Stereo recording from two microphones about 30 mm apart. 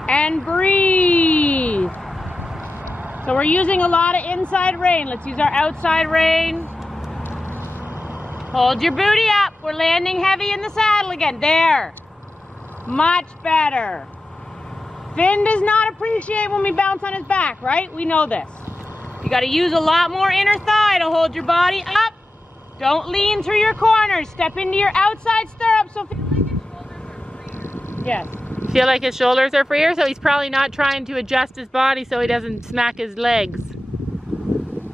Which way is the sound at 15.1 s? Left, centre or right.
Left.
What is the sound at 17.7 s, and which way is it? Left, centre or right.
Speech, left.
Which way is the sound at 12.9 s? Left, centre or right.
Left.